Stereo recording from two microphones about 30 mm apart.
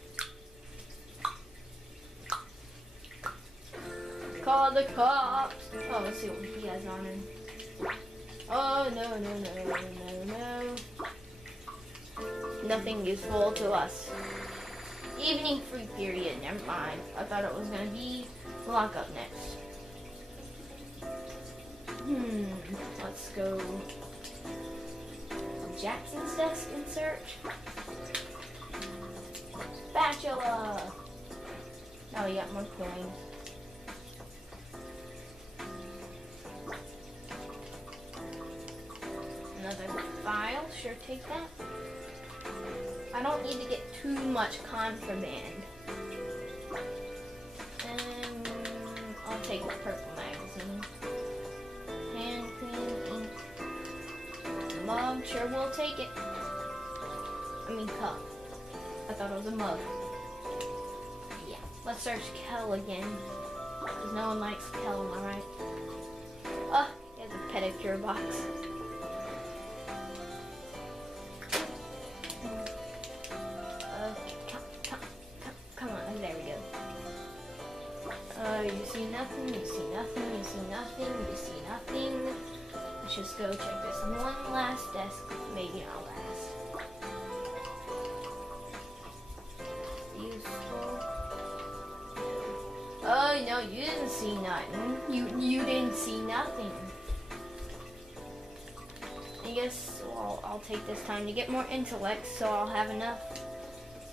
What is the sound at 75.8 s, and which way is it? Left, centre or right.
Music, centre.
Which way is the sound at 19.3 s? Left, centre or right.
Centre.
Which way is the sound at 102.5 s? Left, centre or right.
Right.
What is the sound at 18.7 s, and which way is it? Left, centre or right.
Speech, centre.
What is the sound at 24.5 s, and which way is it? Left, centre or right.
Music, centre.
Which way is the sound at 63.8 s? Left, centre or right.
Centre.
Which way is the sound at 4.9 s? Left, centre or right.
Centre.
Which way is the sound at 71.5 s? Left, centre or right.
Centre.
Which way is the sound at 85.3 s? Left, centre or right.
Centre.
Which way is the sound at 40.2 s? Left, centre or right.
Centre.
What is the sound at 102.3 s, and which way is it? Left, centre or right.
A woman's voice, centre.